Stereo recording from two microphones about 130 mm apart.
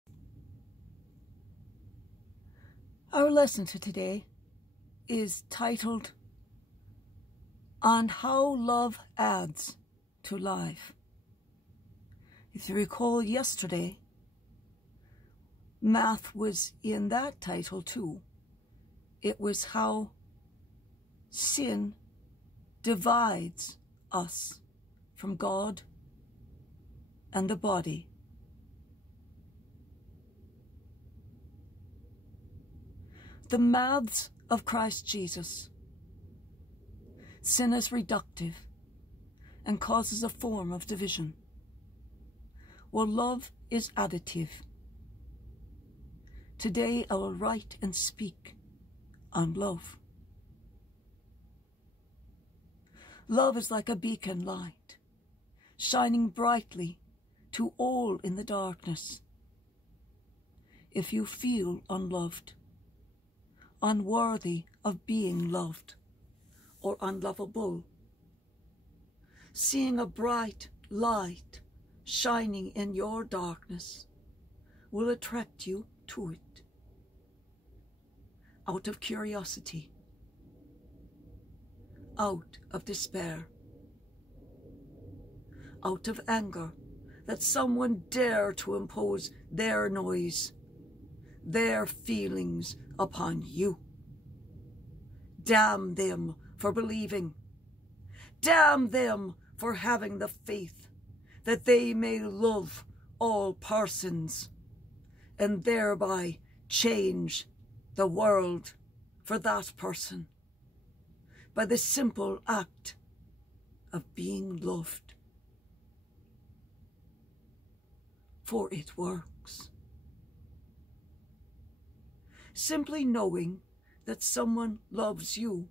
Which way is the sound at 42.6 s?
35° left (ahead or behind).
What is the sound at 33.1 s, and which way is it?
A woman's voice, 35° left (ahead or behind).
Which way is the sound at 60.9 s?
35° left (ahead or behind).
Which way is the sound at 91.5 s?
5° left (ahead or behind).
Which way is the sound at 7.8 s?
35° left (ahead or behind).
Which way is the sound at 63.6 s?
35° left (ahead or behind).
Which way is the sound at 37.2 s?
35° left (ahead or behind).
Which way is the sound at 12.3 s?
30° left (ahead or behind).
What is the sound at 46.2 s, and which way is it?
Speech, 35° left (ahead or behind).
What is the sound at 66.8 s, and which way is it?
Speech, centre (ahead or behind).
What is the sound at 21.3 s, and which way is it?
A woman's voice, 35° left (ahead or behind).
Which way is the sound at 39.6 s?
35° left (ahead or behind).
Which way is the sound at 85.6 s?
5° left (ahead or behind).